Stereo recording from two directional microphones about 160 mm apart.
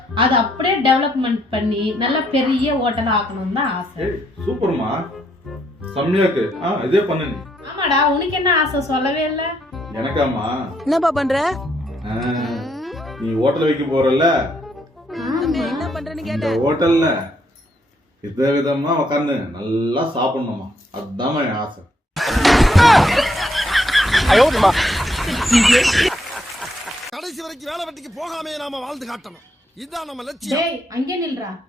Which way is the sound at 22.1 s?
Centre (ahead or behind).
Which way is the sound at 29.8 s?
Centre (ahead or behind).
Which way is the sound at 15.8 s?
Centre (ahead or behind).